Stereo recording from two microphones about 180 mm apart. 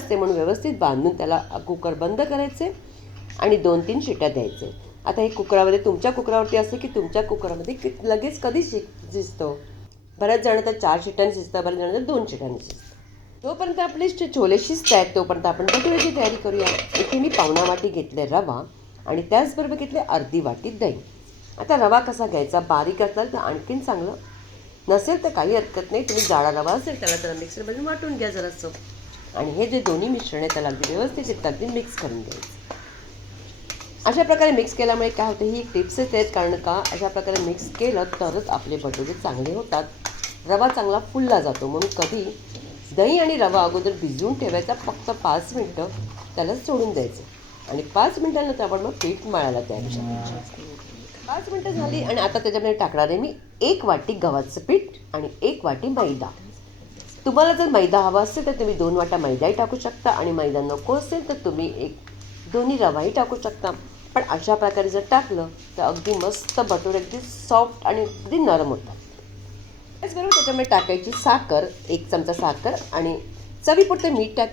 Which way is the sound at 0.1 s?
10° left (ahead or behind).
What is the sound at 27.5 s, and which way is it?
Speech, 20° left (ahead or behind).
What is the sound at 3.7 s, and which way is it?
Speech, 5° left (ahead or behind).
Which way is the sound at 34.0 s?
15° left (ahead or behind).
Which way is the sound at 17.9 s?
10° left (ahead or behind).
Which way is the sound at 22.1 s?
15° left (ahead or behind).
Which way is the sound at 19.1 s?
15° left (ahead or behind).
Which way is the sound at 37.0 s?
30° left (ahead or behind).